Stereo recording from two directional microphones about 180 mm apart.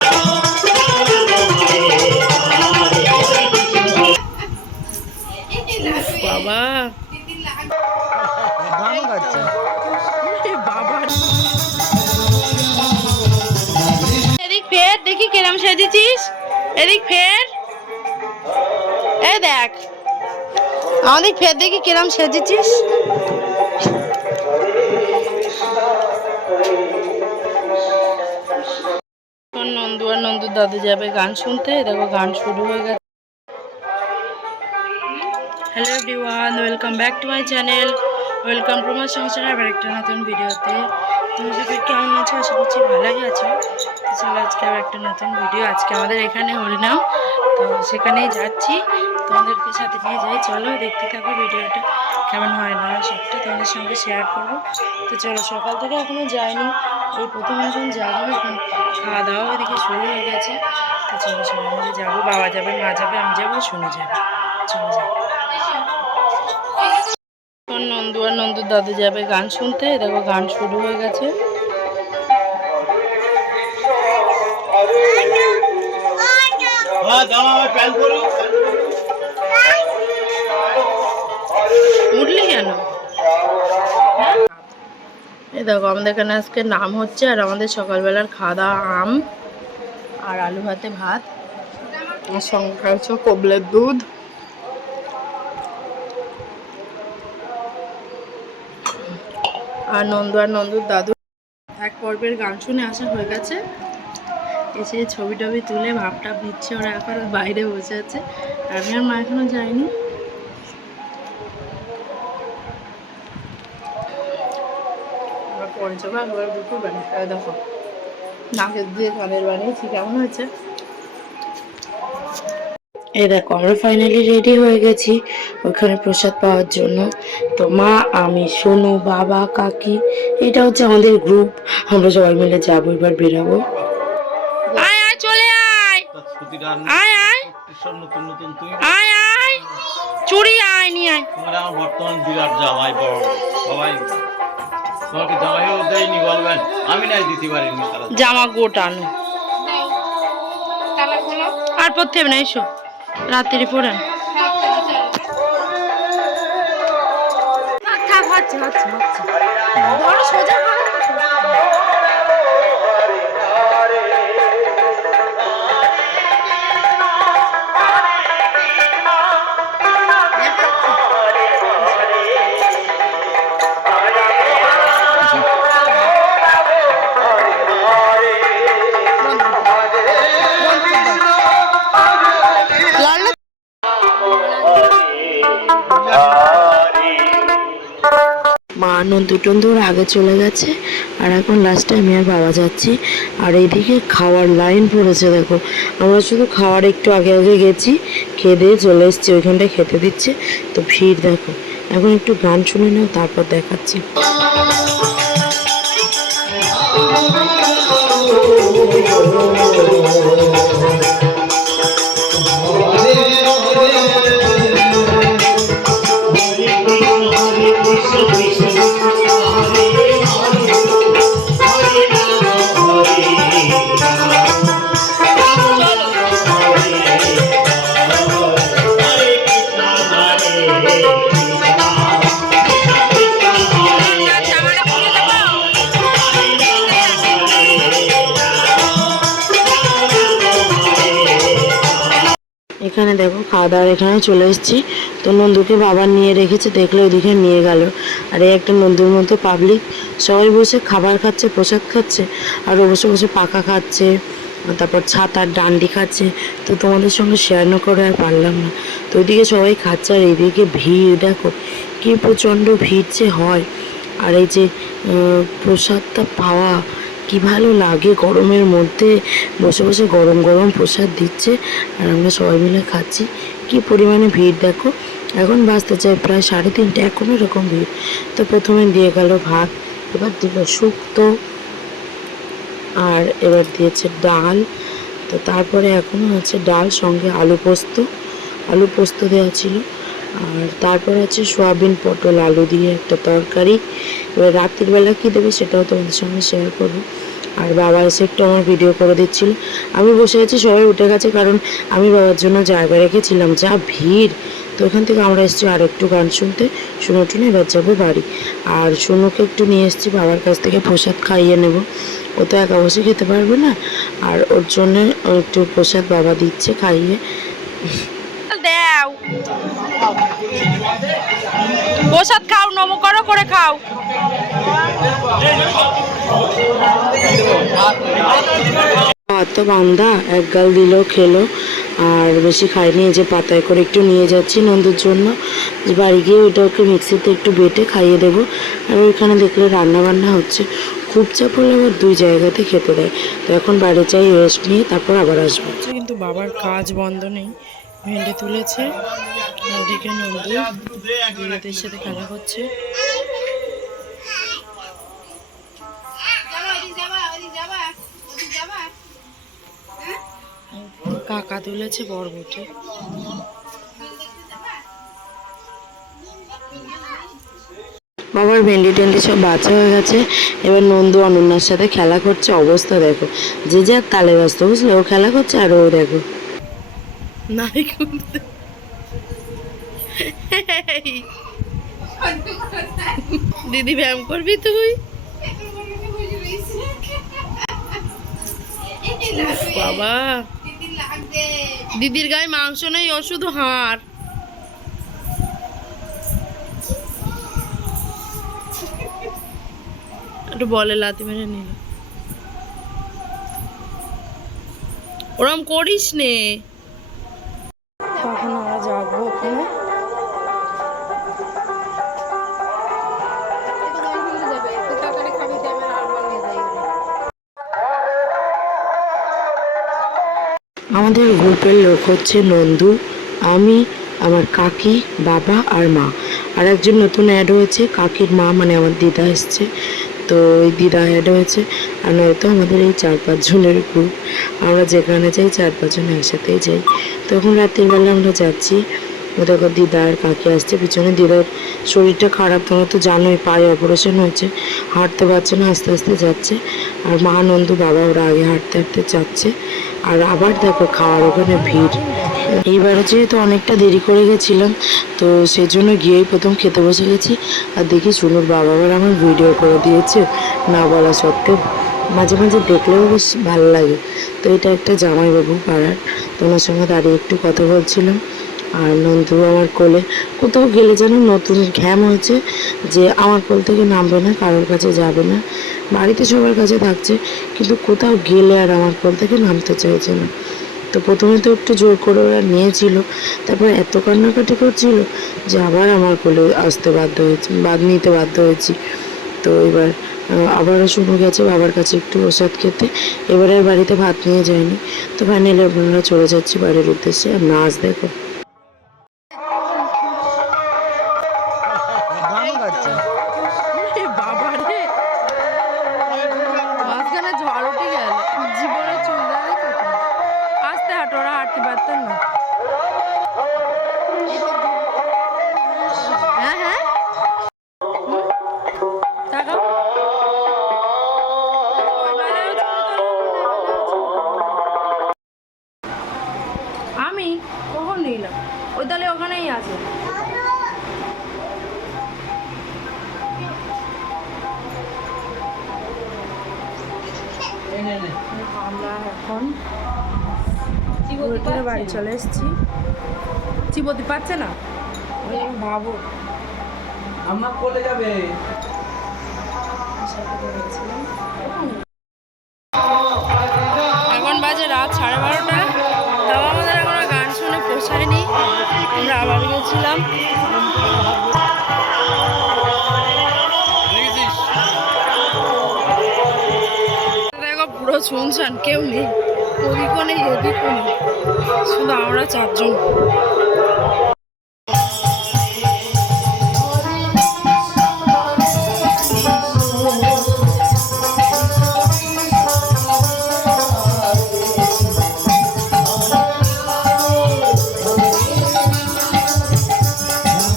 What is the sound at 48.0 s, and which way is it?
A woman's voice, 5° left (ahead or behind).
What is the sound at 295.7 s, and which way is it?
Speech, 35° left (ahead or behind).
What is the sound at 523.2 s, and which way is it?
Music, 15° right (ahead or behind).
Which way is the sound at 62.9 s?
5° left (ahead or behind).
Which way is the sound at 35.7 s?
10° left (ahead or behind).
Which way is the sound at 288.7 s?
40° left (ahead or behind).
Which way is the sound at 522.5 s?
45° right (ahead or behind).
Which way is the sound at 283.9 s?
30° left (ahead or behind).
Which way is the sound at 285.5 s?
35° left (ahead or behind).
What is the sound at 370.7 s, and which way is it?
Speech, 35° left (ahead or behind).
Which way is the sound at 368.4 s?
55° left (ahead or behind).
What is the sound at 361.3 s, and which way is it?
A woman's voice, 15° left (ahead or behind).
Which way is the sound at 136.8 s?
Centre (ahead or behind).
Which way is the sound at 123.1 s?
30° left (ahead or behind).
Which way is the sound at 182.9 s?
25° right (ahead or behind).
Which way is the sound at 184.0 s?
35° right (ahead or behind).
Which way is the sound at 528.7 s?
15° right (ahead or behind).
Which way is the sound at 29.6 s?
10° left (ahead or behind).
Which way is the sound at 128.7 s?
10° left (ahead or behind).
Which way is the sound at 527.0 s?
10° right (ahead or behind).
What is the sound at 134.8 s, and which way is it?
Cat, 5° left (ahead or behind).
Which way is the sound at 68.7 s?
10° left (ahead or behind).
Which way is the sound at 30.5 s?
10° left (ahead or behind).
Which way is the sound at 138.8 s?
Centre (ahead or behind).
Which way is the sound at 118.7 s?
25° left (ahead or behind).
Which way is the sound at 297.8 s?
35° left (ahead or behind).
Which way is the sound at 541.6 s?
15° right (ahead or behind).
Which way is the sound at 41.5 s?
10° left (ahead or behind).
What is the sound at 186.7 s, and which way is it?
Music, 45° right (ahead or behind).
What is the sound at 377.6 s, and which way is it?
A woman's voice, 10° left (ahead or behind).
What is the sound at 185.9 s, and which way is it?
Music, 15° right (ahead or behind).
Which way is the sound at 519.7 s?
45° right (ahead or behind).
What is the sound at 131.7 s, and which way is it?
Speech, 30° left (ahead or behind).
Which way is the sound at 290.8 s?
30° left (ahead or behind).